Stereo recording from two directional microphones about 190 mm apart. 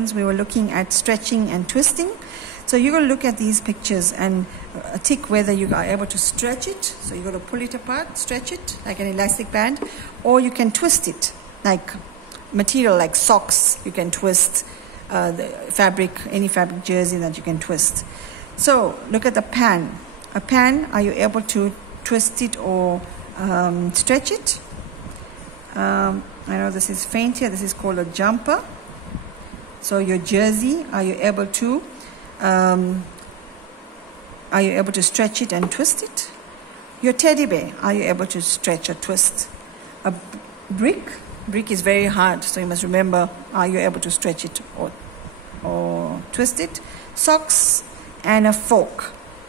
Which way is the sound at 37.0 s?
65° right (ahead or behind).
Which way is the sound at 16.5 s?
65° right (ahead or behind).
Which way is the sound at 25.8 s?
60° right (ahead or behind).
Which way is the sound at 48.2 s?
65° right (ahead or behind).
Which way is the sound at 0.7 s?
65° right (ahead or behind).